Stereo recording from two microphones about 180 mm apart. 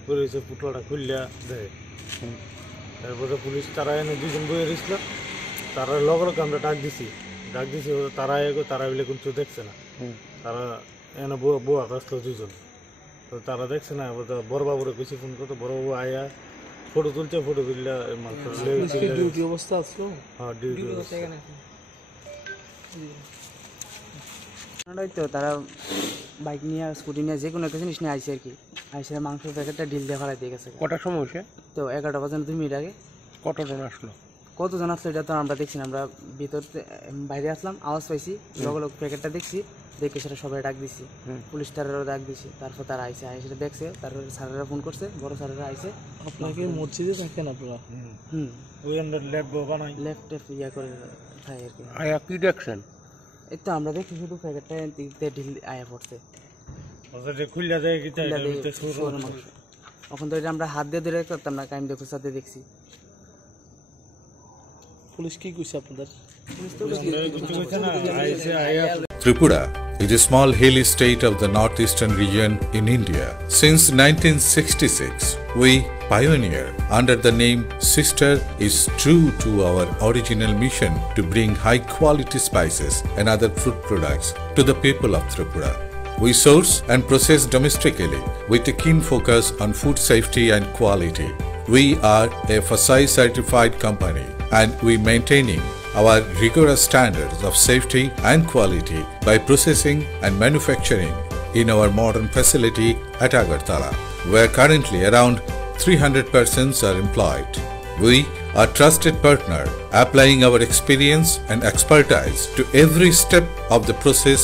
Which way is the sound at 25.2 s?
10° right (ahead or behind).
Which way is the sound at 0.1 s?
5° right (ahead or behind).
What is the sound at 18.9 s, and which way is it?
A man's voice, 60° right (ahead or behind).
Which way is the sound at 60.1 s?
Centre (ahead or behind).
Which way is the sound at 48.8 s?
60° right (ahead or behind).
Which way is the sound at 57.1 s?
65° right (ahead or behind).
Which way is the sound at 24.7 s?
5° left (ahead or behind).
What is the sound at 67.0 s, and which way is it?
A man's voice, 65° right (ahead or behind).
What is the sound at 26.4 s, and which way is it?
Speech, 5° left (ahead or behind).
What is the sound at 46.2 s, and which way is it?
Speech, 45° right (ahead or behind).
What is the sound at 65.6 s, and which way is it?
Speech, 30° right (ahead or behind).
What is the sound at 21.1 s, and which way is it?
A man's voice, 60° right (ahead or behind).